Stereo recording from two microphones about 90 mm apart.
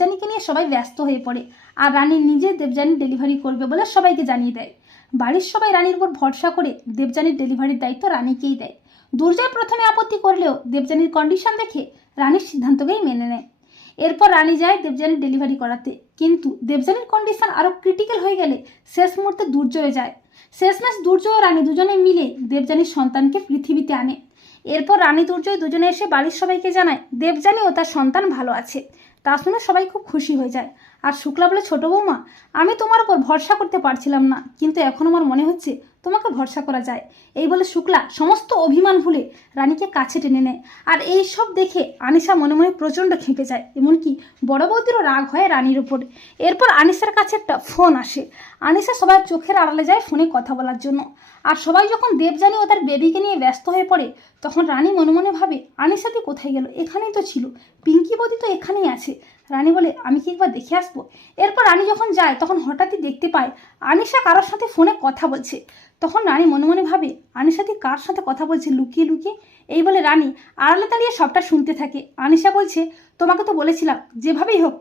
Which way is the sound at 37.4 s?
45° left (ahead or behind).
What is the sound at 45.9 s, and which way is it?
A woman's voice, 15° left (ahead or behind).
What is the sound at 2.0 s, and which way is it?
A woman's voice, 55° left (ahead or behind).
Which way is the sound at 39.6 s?
35° left (ahead or behind).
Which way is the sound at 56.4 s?
40° left (ahead or behind).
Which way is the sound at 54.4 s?
50° left (ahead or behind).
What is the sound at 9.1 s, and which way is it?
A woman's voice, 55° left (ahead or behind).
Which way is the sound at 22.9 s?
55° left (ahead or behind).